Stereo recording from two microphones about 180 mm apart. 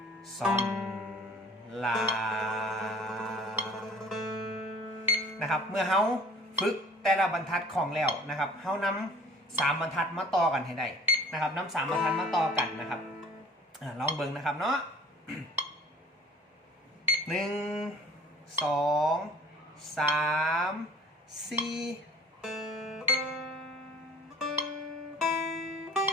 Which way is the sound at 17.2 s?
Centre (ahead or behind).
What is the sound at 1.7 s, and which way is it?
Speech, centre (ahead or behind).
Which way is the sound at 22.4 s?
Centre (ahead or behind).